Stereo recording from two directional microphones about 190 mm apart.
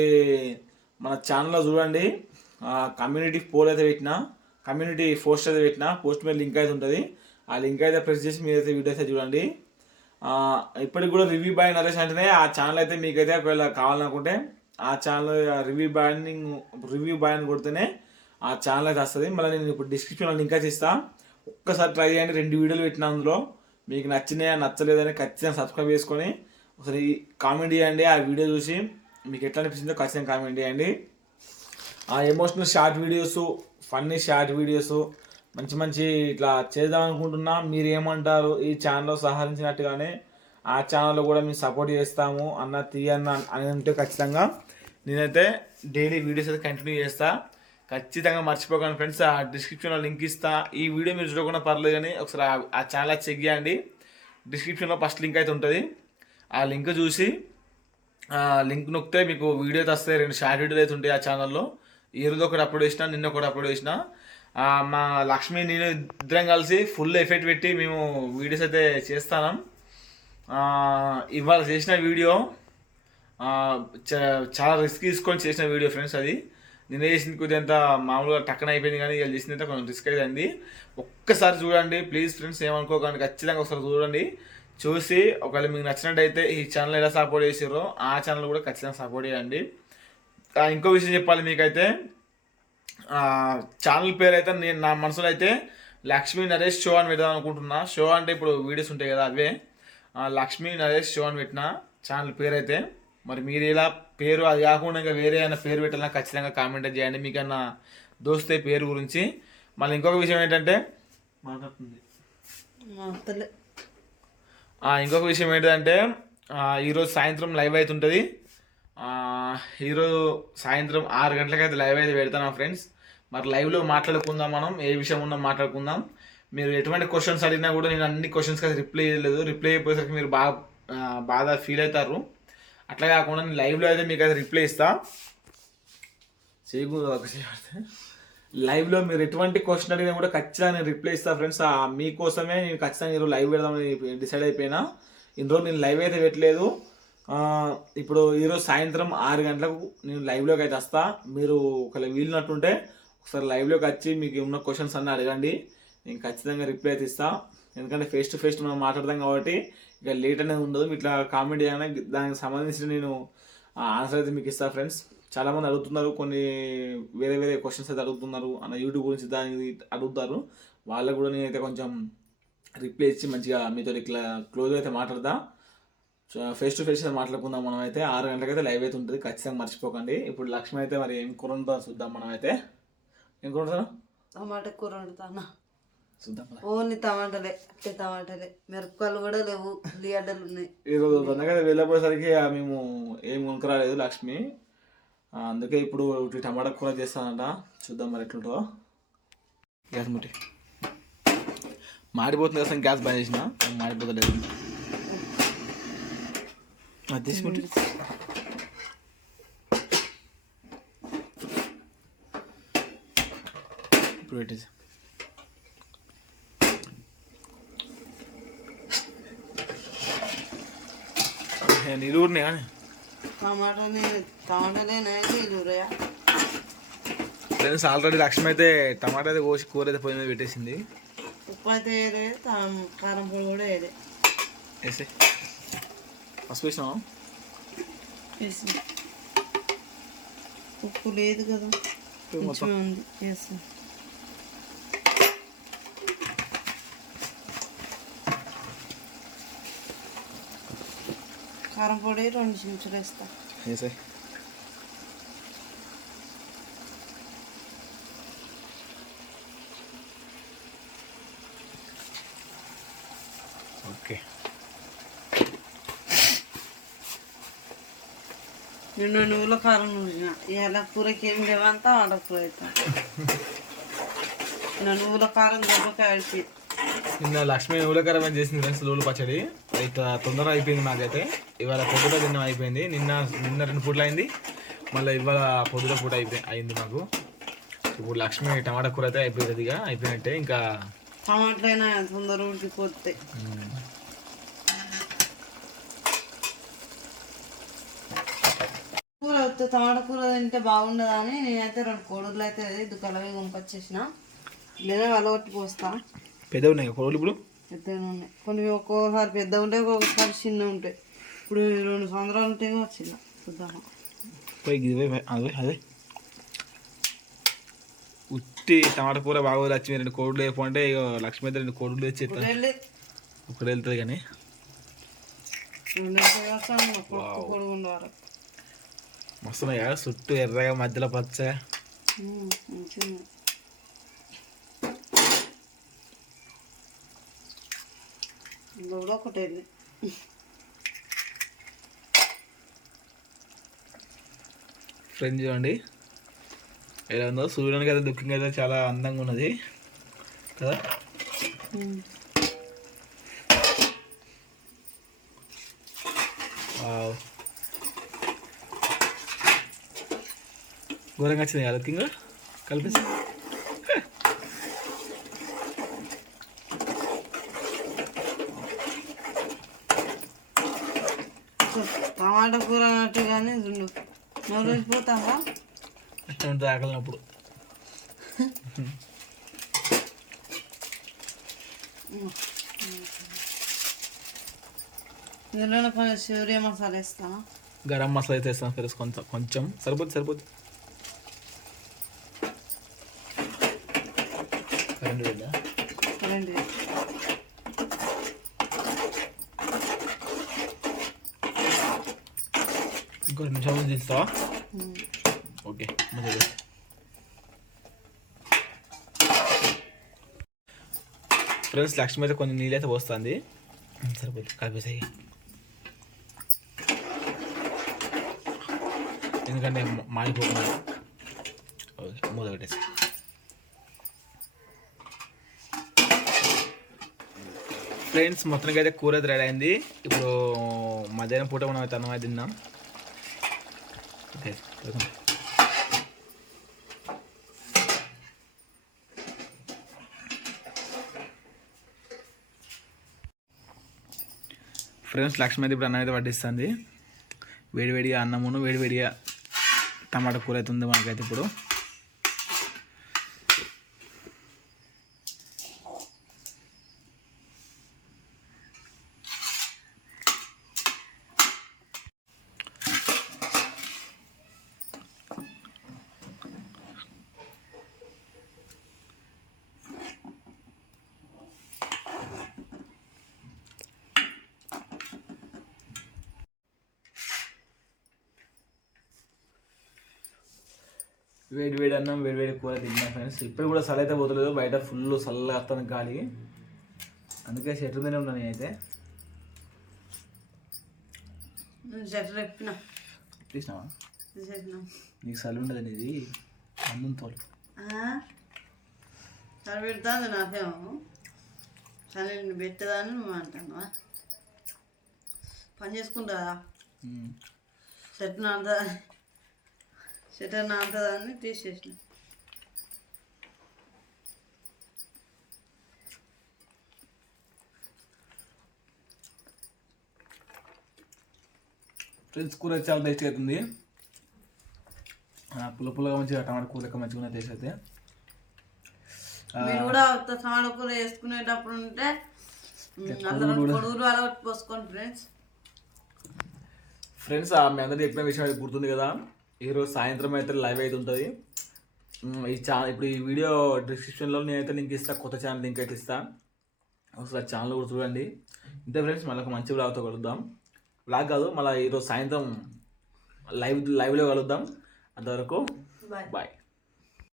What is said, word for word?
మన ఛానల్లో చూడండి, కమ్యూనిటీ పోల్ అయితే పెట్టినా, కమ్యూనిటీ పోస్ట్ అయితే పెట్టినా, పోస్ట్ మీద లింక్ అయితే ఉంటుంది. ఆ లింక్ అయితే ప్రెస్ చేసి మీరైతే వీడియో అయితే చూడండి. ఇప్పటికి కూడా రివ్యూ బాయ్ నరేష్ అంటేనే ఆ ఛానల్ అయితే మీకైతే ఒకవేళ కావాలనుకుంటే ఆ channel review bye review bye అని కొడితేనే ఆ ఛానల్ అయితే వస్తుంది. మళ్ళీ నేను ఇప్పుడు డిస్క్రిప్షన్లో లింక్ అయితే ఇస్తాను, ఒక్కసారి ట్రై చేయండి. రెండు వీడియోలు పెట్టిన అందులో మీకు నచ్చినాయా నచ్చలేదని ఖచ్చితంగా సబ్స్క్రైబ్ చేసుకొని ఒకసారి కామెంట్ చేయండి. ఆ వీడియో చూసి మీకు ఎట్లా అనిపించిందో ఖచ్చితంగా కామెంట్ చేయండి. ఆ emotional short videos, funny short videos మంచి మంచి ఇట్లా చేద్దాం అనుకుంటున్నా. మీరు ఏమంటారు? ఈ ఛానల్లో సహకరించినట్టుగానే ఆ ఛానల్లో కూడా మేము సపోర్ట్ చేస్తాము అన్న తీయన్న అని ఉంటే ఖచ్చితంగా నేనైతే డైలీ వీడియోస్ అయితే కంటిన్యూ చేస్తా. ఖచ్చితంగా మర్చిపోకండి ఫ్రెండ్స్, ఆ డిస్క్రిప్షన్లో లింక్ ఇస్తా. ఈ వీడియో మీరు చూడకుండా పర్లేదు కానీ ఒకసారి ఆ ఛానల్ చెక్ చేయండి. డిస్క్రిప్షన్లో ఫస్ట్ లింక్ అయితే ఉంటుంది. ఆ లింక్ చూసి లింక్ నొక్కితే మీకు వీడియో అయితే వస్తాయి. రెండు షార్ట్ వీడియోలు అయితే ఉంటాయి ఆ ఛానల్లో. ఈ రోజు ఒకటి అప్లోడ్ చేసిన, నిన్న ఒకటి అప్లోడ్ చేసిన. మా లక్ష్మి నేను ఇద్దరం కలిసి ఫుల్ ఎఫెక్ట్ పెట్టి మేము వీడియోస్ అయితే చేస్తాం. ఇవాళ చేసిన వీడియో చాలా రిస్క్ తీసుకొని చేసిన వీడియో ఫ్రెండ్స్. అది నిన్న చేసింది కొద్దిగా మామూలుగా టక్కన అయిపోయింది, కానీ ఇవాళ చేసింది కొంచెం రిస్క్ అయింది. ఒక్కసారి చూడండి ప్లీజ్ ఫ్రెండ్స్, ఏమనుకోకండి, ఖచ్చితంగా ఒకసారి చూడండి. చూసి ఒకవేళ మీకు నచ్చినట్టయితే ఈ ఛానల్ ఎలా సపోర్ట్ చేసారో ఆ ఛానల్ కూడా ఖచ్చితంగా సపోర్ట్ చేయండి. ఇంకో విషయం చెప్పాలి మీకైతే, ఛానల్ పేరు అయితే నేను నా మనసులో అయితే లక్ష్మీ నరేష్ షో అని పెడదాం అనుకుంటున్నా. షో అంటే ఇప్పుడు వీడియోస్ ఉంటాయి కదా, అవే లక్ష్మీ నరేష్ షో అని పెట్టిన ఛానల్ పేరు అయితే. మరి మీరు ఇలా పేరు అది కాకుండా ఇంకా వేరే అయినా పేరు పెట్టాలన్నా ఖచ్చితంగా కామెంట్ చేయండి మీకన్నా దోస్తే పేరు గురించి. మళ్ళీ ఇంకొక విషయం ఏంటంటే మాట్లాడుతుంది ఇంకొక విషయం ఏంటంటే ఈరోజు సాయంత్రం లైవ్ అయితే ఉంటుంది. ఈరోజు సాయంత్రం ఆరు గంటలకైతే లైవ్ అయితే పెడతాను ఫ్రెండ్స్. మరి లైవ్లో మాట్లాడుకుందాం, మనం ఏ విషయం ఉన్నా మాట్లాడుకుందాం. మీరు ఎటువంటి క్వశ్చన్స్ అడిగినా కూడా నేను అన్ని క్వశ్చన్స్కి అయితే రిప్లై చేయలేదు. రిప్లై అయిపోయేసరికి మీరు బాగా బాగా ఫీల్ అవుతారు. అట్లా కాకుండా నేను లైవ్లో అయితే మీకు అయితే రిప్లై ఇస్తా. చేయకూడదు లైవ్లో మీరు ఎటువంటి క్వశ్చన్ అడిగినా కూడా ఖచ్చితంగా నేను రిప్లై ఇస్తాను ఫ్రెండ్స్. మీకోసమే నేను ఖచ్చితంగా ఈరోజు లైవ్ పెడదామని డిసైడ్ అయిపోయినా. ఇందులో నేను లైవ్ అయితే పెట్టలేదు. ఇప్పుడు ఈరోజు సాయంత్రం ఆరు గంటలకు నేను లైవ్లోకి అయితే వస్తా. మీరు ఒకవేళ వీలున్నట్టుంటే ఒకసారి లైవ్లోకి వచ్చి మీకు ఉన్న క్వశ్చన్స్ అన్నీ అడగండి, నేను ఖచ్చితంగా రిప్లై అయితే ఇస్తాను. ఎందుకంటే ఫేస్ టు ఫేస్ మనం మాట్లాడతాం కాబట్టి ఇక లేట్ అనేది ఉండదు. ఇట్లా కామెంట్ చేయగానే దానికి సంబంధించి నేను ఆన్సర్ అయితే మీకు ఇస్తాను ఫ్రెండ్స్. చాలామంది అడుగుతున్నారు, కొన్ని వేరే వేరే క్వశ్చన్స్ అయితే అడుగుతున్నారు అన్న యూట్యూబ్ గురించి దానికి అడుగుతారు. వాళ్ళకు కూడా నేనైతే కొంచెం రిప్లై ఇచ్చి మంచిగా మీతో ఇట్లా క్లోజ్ అయితే మాట్లాడదా. ఫేస్ టు ఫేస్ అయితే మాట్లాడుకుందాం. మనం అయితే ఆరు గంటలకైతే లైవ్ అయితే ఉంటుంది, ఖచ్చితంగా మర్చిపోకండి. ఇప్పుడు లక్ష్మి అయితే మరి ఏం కూర ఉంటుందో చూద్దాం. మనం అయితే ఏం కూర వండుతాను? టమాటా కూర వండుతాను చూద్దాం. ఓన్లీ టమాటాలే, టమాటాలే, మిరపకాయలు కూడా లేవు, ఉల్లిగడ్డలు ఉన్నాయి. ఈరోజు దొండకాయ వెళ్ళిపోయేసరికి మేము ఏం కొనుక్కరాలేదు లక్ష్మి, అందుకే ఇప్పుడు టమాటా కూర చేస్తానంట. చూద్దాం మరి ఎట్లుంటుందో. గ్యాస్ ముట్టి మాడిపోతుంది కదా, గ్యాస్ బంద్ చేసిన, మాడిపోతలేదు. అది తీసుకుంటే ఇప్పుడు పెట్టేసి నీళ్ళు ఊరినాయి కానీ ఫ్రెండ్స్ ఆల్రెడీ లక్ష్మి అయితే టమాటా అయితే కోసి కూర అయితే పొయ్యి మీద పెట్టేసింది. ఉప్పు అయితే కారం పొడి కూడా వేసే పసుపు వేసినావా? ఉప్పు లేదు కదా, ఉంది. కారం పొడి రెండు చెంచాలు వేస్తా. వేసే ఓకే. నిన్న నువ్వుల కారం నూరిన, ఇవాళ కూరకి ఏం లేవంతా ఆడ కూర అవుతాం. నిన్న నువ్వుల కారం దెబ్బకాయ అడిచి నిన్న లక్ష్మి నువ్వుల కారం ఏం చేసింది ఫ్రెండ్స్, నువ్వుల పచ్చడి అయితే తొందరగా అయిపోయింది మాకైతే. ఇవాళ పొద్దుట తిన్న అయిపోయింది, నిన్న నిన్న రెండు పూటలు అయింది, మళ్ళీ ఇవాళ పొద్దుట పూట అయిపోయి అయింది మాకు. ఇప్పుడు లక్ష్మి టమాటా కూర అయితే అయిపోయింది, ఇక అయిపోయినట్టే. ఇంకా టమాటాలైనా తొందరగా ఉడికిపోతాయి. కూర టమాటా కూర తింటే బాగుండదు అని నేనైతే రెండు కోడుగులు అయితే దుకాణంలో పంపొచ్చేసిన లేదా వలగొట్టి పోస్తా. పెద్ద ఉన్నాయి కోడుగులు ఇప్పుడు పెద్దగా ఉన్నాయి. కొన్ని ఒక్కొక్కసారి పెద్ద ఉంటాయి, ఒక్కొక్కసారి చిన్న ఉంటాయి. ఇప్పుడు రెండు సంవత్సరాలు ఉంటాయి వచ్చిన చూద్దామా. అదే ఉట్టి టమాటా కూర బాగా లక్ష్మి రెండు కోడులు వేయకుంటే ఇక లక్ష్మి అయితే రెండు కోడులు తెచ్చి ఒకటి వెళ్తుంది కానీ మస్తున్నాయా చుట్టూ ఎర్రగా మధ్యలో పచ్చ ఒకటి ఫ్రెండ్ చూడండి ఎలా ఉందో. సూర్యునికి అయితే దుఃఖంగా అయితే చాలా అందంగా ఉన్నది కదా. ఘోరంగా వచ్చింది కదా దుఃఖంగా కలిపేసి. టమాటా కూర అన్నట్టు కానీ చూడు నోరేసిపోతావా అట్లా ఉంటుంది ఆకలినప్పుడు. ఇందులో కొంచెం సూర్య మసాలా వేస్తాను, గరం మసాలా అయితే వేస్తాను ఫ్రెండ్స్. కొంచెం కొంచెం సరిపోతుంది సరిపోతుంది. కరెంట్ వేద్దా కరెంట్ ఇంకో రెండు నిమిషాలు తీస్తావా? Okay friends. లక్ష్మి అయితే కొంచెం నీళ్ళు అయితే పోస్తుంది సరిపోతుంది కలిపేసాయి. ఎందుకంటే మాడిపోకుండా మూత పెట్టేసి ఫ్రెండ్స్. మొత్తానికి అయితే కూర అయితే రెడీ అయింది. ఇప్పుడు మధ్యాహ్నం పూట మనం అయితే అన్నం అయితే తిన్నాం. Okay friends. లక్ష్మి అయితే ఇప్పుడు అన్నం అయితే వడ్డిస్తుంది. వేడివేడిగా అన్నమును వేడివేడిగా టమాటా కూర అయితే ఉంది మనకైతే ఇప్పుడు. వేడి వేడి అన్నం వేడి వేడి కూర తిన్నాం ఫ్రెండ్స్. ఇప్పుడు కూడా చలి అయితే పోతలేదు, బయట ఫుల్ చల్లగా వస్తుంది గాలి, అందుకే షెటర్ మీదనే ఉన్నాను నేనైతే. షెటర్ ఎప్పినా తీసినావా? నీకు చలి ఉండదు, ఇది అన్నం తోలు చలి పెడతాది నాకేమో. చలి పెట్టదాన్ని నువ్వు అంటాను పని చేసుకుంటుందా షెటర్ అంతా షెటర్ నాంతదాన్ని తీసేసిన. ఫ్రెండ్స్ కూర చాలా టేస్ట్ అవుతుంది. పుల్ల పుల్లగా మంచిగా టమాటా కూర లెక్క మంచిగా టేస్ట్ అయితే. మీరు కూడా టమాటా కూర వేసుకునేటప్పుడు ఉంటే కొడుగులు అలా పోసుకోండి ఫ్రెండ్స్. ఫ్రెండ్స్ మీ అందరికీ చెప్పిన విషయం అయితే గుర్తుంది కదా, ఈరోజు సాయంత్రం అయితే లైవ్ అయితే ఉంటుంది. ఈ ఛానల్ ఇప్పుడు ఈ వీడియో డిస్క్రిప్షన్లో నేనైతే లింక్ ఇస్తాను, కొత్త ఛానల్ లింక్ అయితే ఇస్తాను, ఒకసారి ఛానల్ కూడా చూడండి. ఇంతే ఫ్రెండ్స్, మళ్ళీ ఒక మంచి వ్లాగ్తో కలుద్దాం. వ్లాగ్ కాదు, మళ్ళీ ఈరోజు సాయంత్రం లైవ్ లైవ్లో కలుద్దాం. అంతవరకు బాయ్.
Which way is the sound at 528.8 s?
15° left (ahead or behind).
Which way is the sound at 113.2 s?
35° right (ahead or behind).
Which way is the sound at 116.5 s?
Centre (ahead or behind).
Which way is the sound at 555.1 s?
15° left (ahead or behind).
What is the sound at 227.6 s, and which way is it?
Speech, 15° right (ahead or behind).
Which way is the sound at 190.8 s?
15° right (ahead or behind).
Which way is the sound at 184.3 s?
5° left (ahead or behind).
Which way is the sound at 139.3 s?
10° right (ahead or behind).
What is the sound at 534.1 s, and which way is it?
Speech, 15° right (ahead or behind).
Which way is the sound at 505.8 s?
20° right (ahead or behind).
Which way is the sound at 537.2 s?
15° left (ahead or behind).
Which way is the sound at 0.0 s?
15° right (ahead or behind).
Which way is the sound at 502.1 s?
20° right (ahead or behind).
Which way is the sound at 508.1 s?
20° right (ahead or behind).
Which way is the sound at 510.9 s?
20° right (ahead or behind).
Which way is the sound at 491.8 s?
15° right (ahead or behind).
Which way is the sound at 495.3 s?
15° left (ahead or behind).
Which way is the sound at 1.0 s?
15° right (ahead or behind).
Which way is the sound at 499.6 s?
15° right (ahead or behind).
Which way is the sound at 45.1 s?
Centre (ahead or behind).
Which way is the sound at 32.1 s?
15° right (ahead or behind).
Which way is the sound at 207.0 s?
30° right (ahead or behind).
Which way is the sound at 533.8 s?
15° right (ahead or behind).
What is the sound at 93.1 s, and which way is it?
Speech, centre (ahead or behind).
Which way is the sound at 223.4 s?
60° right (ahead or behind).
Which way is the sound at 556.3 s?
10° left (ahead or behind).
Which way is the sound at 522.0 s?
15° left (ahead or behind).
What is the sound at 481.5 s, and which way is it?
Speech, 15° left (ahead or behind).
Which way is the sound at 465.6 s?
15° left (ahead or behind).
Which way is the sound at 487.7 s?
15° left (ahead or behind).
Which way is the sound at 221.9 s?
10° right (ahead or behind).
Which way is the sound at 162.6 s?
10° right (ahead or behind).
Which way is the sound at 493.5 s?
15° left (ahead or behind).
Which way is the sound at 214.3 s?
15° right (ahead or behind).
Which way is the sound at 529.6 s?
15° left (ahead or behind).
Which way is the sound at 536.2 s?
10° left (ahead or behind).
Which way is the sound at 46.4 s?
Centre (ahead or behind).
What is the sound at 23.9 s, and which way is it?
Speech, 15° right (ahead or behind).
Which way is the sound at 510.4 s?
20° right (ahead or behind).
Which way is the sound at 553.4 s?
10° left (ahead or behind).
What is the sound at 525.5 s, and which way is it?
Speech, 10° left (ahead or behind).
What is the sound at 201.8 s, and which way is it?
A man's voice, 20° right (ahead or behind).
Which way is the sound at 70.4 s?
Centre (ahead or behind).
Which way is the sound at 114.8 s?
Centre (ahead or behind).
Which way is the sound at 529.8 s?
15° right (ahead or behind).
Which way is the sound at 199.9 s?
15° right (ahead or behind).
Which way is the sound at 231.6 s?
70° right (ahead or behind).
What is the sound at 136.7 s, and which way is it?
Speech, 10° right (ahead or behind).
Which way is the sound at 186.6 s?
10° left (ahead or behind).